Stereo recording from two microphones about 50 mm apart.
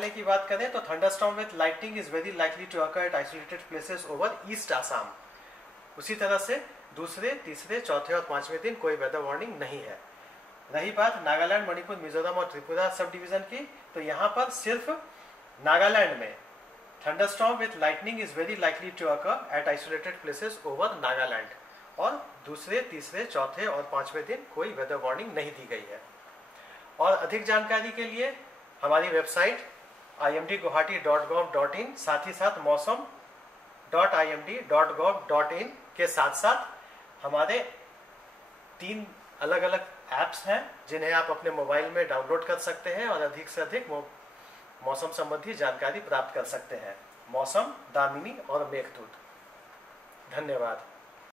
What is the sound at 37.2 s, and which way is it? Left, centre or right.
Speech, centre.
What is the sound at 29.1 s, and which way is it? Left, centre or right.
Speech, right.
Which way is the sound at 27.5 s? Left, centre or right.
Centre.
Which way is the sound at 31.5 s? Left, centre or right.
Right.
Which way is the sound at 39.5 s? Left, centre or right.
Centre.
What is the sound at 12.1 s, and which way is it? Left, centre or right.
Speech, right.